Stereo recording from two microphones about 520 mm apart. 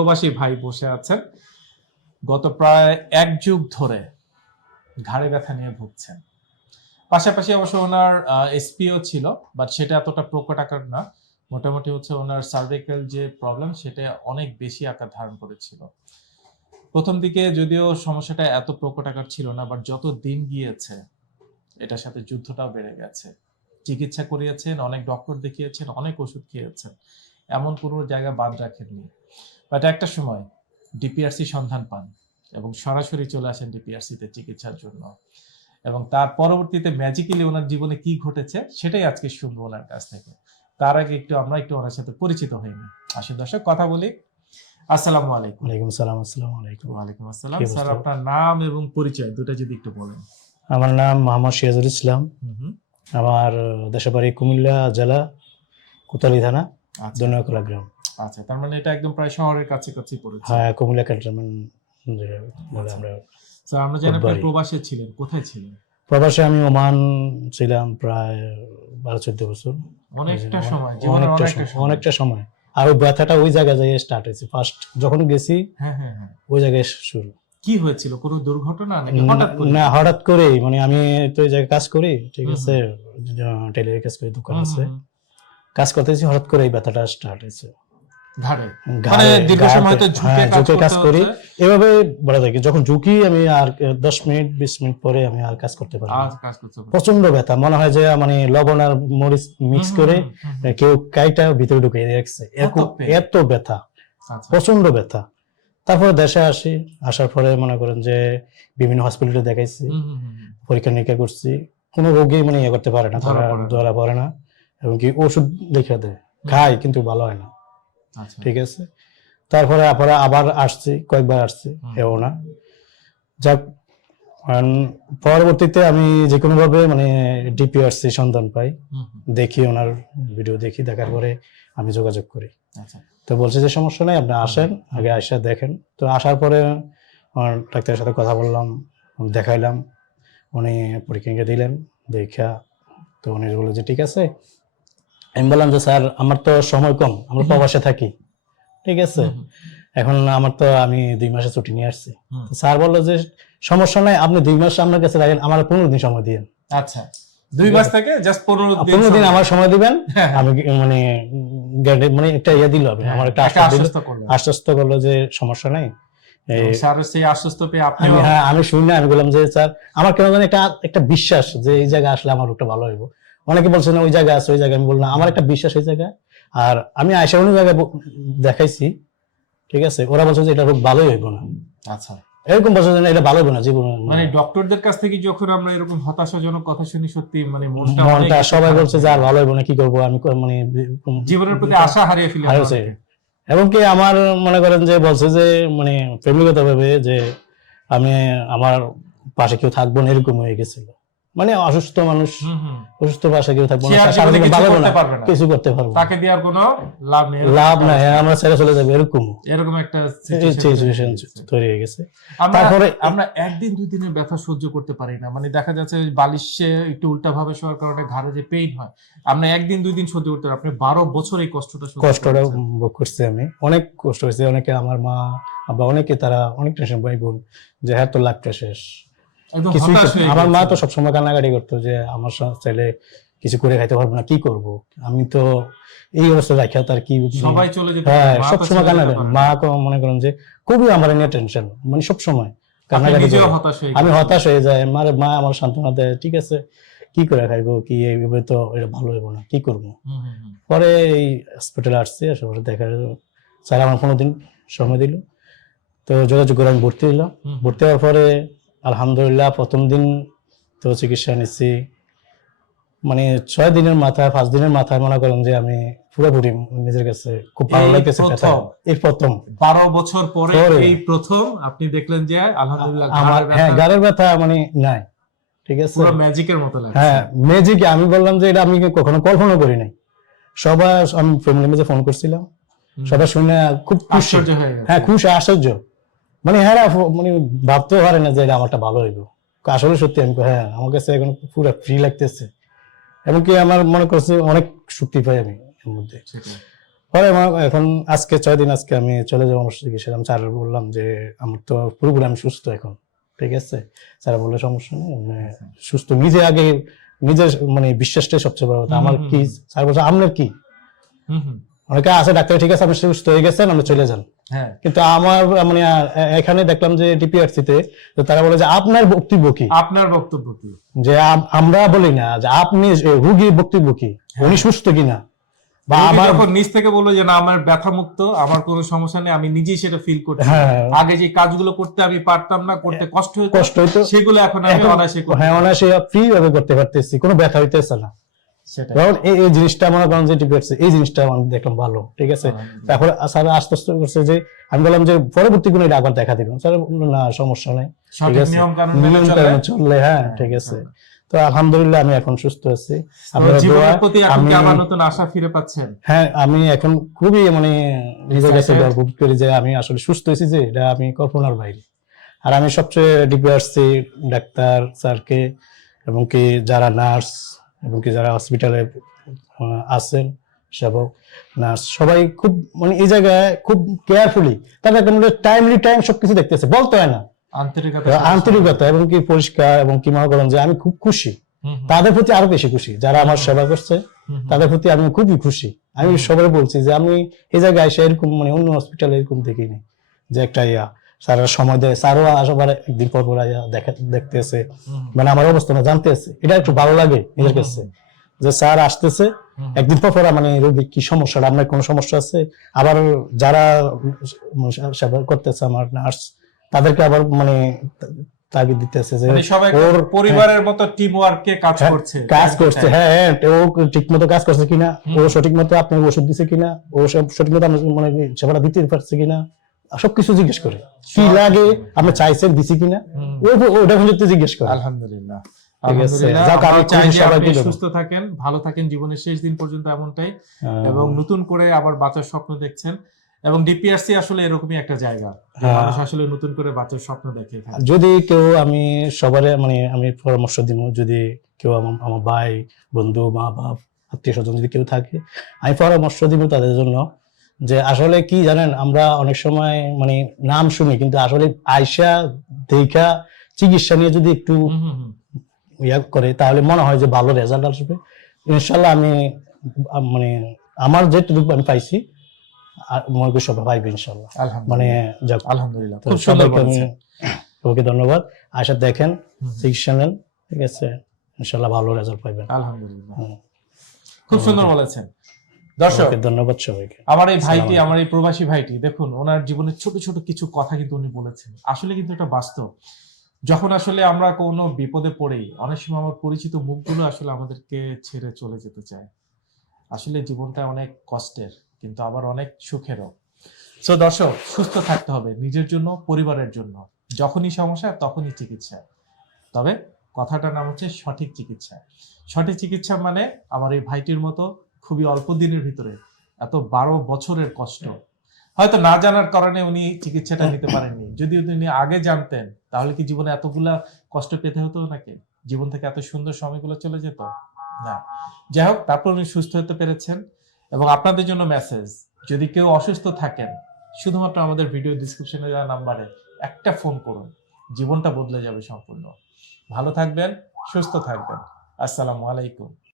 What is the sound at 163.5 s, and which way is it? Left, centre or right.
Speech, right.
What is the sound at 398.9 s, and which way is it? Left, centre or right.
Speech, left.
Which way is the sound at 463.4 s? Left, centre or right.
Left.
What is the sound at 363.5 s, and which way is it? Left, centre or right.
Speech, left.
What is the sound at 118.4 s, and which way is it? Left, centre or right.
A man's voice, left.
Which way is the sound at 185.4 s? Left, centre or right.
Right.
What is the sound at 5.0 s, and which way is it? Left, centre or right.
Speech, right.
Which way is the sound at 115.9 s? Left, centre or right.
Left.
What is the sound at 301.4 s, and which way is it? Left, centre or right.
A man's voice, left.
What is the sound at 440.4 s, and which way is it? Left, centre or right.
Speech, left.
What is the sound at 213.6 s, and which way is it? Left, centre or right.
Speech, right.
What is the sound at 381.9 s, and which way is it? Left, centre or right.
Speech, left.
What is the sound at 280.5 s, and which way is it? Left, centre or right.
Speech, left.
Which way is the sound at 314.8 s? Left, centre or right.
Left.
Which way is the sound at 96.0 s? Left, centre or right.
Right.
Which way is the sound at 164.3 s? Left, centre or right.
Left.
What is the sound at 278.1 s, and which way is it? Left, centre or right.
Speech, left.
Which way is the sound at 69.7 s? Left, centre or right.
Left.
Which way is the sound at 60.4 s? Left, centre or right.
Left.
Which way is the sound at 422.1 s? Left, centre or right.
Left.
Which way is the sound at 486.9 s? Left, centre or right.
Right.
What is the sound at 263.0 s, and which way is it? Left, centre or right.
A man's voice, left.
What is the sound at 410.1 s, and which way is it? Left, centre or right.
A man's voice, right.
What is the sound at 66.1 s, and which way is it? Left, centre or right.
A man's voice, left.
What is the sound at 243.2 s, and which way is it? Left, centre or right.
Speech, right.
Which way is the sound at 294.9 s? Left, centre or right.
Left.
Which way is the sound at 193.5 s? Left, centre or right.
Left.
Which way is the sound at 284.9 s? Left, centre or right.
Left.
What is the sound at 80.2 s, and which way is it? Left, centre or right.
A man's voice, left.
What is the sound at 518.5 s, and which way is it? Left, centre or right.
Speech, right.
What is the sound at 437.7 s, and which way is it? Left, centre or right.
Speech, left.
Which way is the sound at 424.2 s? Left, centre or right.
Left.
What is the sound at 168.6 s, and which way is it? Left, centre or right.
Speech, left.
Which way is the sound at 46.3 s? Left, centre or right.
Left.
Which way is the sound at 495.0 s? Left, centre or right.
Right.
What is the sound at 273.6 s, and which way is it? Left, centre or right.
A man's voice, left.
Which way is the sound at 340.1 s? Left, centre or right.
Left.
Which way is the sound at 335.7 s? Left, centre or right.
Left.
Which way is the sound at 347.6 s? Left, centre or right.
Left.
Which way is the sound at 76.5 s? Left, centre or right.
Left.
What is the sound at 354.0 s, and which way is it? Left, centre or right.
Speech, right.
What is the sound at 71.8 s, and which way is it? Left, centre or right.
A man's voice, left.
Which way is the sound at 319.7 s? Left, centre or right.
Right.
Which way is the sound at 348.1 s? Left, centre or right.
Right.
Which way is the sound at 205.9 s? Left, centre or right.
Right.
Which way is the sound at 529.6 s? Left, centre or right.
Right.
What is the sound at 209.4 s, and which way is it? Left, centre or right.
Speech, right.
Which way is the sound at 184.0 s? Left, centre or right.
Right.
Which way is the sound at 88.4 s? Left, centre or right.
Right.